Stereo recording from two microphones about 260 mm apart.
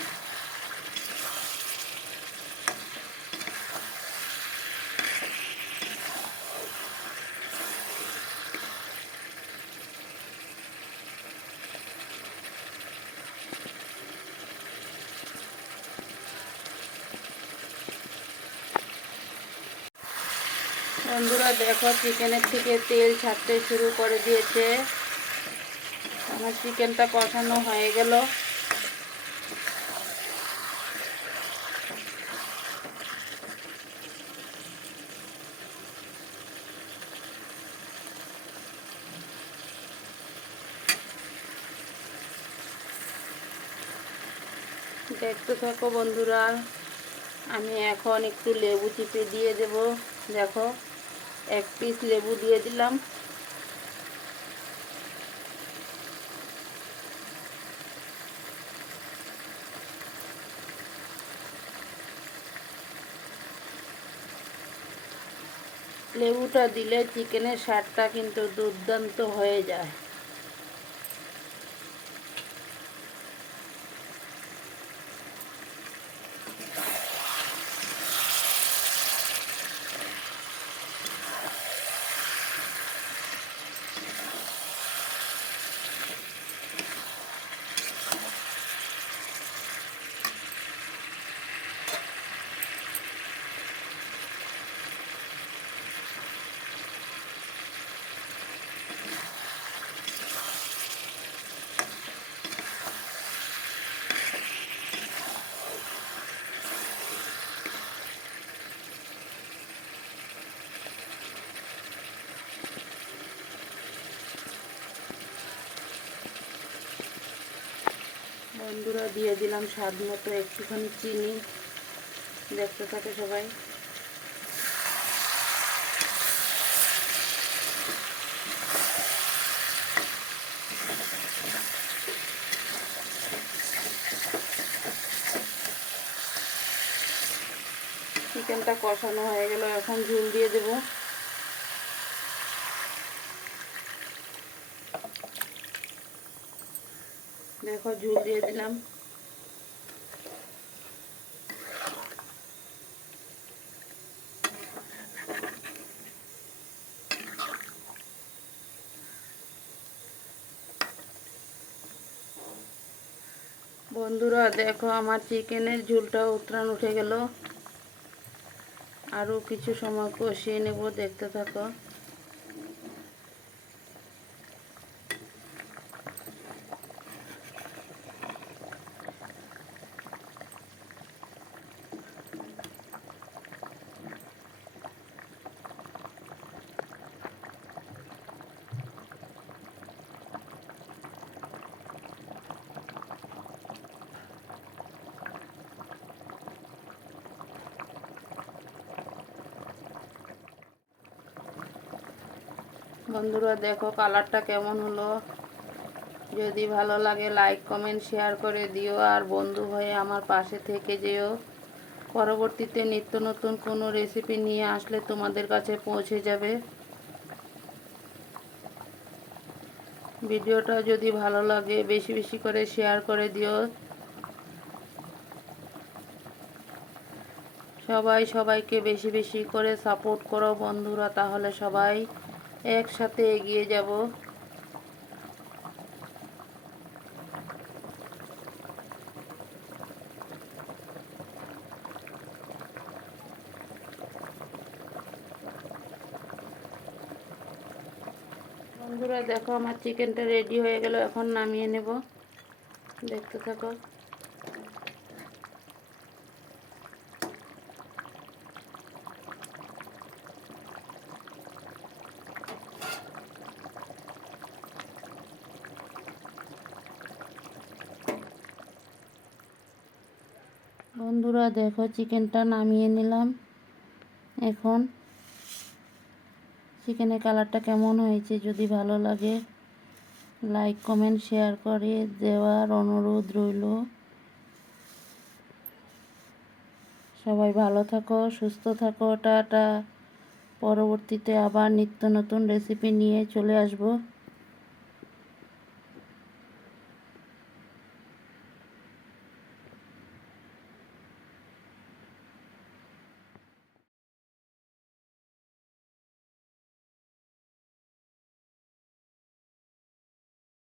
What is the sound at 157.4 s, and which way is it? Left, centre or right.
Liquid, centre.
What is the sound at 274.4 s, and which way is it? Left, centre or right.
Speech, centre.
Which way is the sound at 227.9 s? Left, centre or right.
Centre.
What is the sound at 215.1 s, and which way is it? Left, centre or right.
Speech, centre.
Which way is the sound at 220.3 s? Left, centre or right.
Centre.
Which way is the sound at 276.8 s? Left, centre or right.
Centre.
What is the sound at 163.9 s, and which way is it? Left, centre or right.
Speech, centre.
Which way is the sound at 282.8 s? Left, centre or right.
Centre.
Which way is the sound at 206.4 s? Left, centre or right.
Centre.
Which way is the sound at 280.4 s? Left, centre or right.
Centre.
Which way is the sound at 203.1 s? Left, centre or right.
Centre.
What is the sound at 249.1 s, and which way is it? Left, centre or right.
Speech, centre.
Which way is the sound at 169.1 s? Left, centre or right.
Centre.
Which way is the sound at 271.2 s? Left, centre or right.
Centre.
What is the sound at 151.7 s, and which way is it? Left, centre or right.
Stir, centre.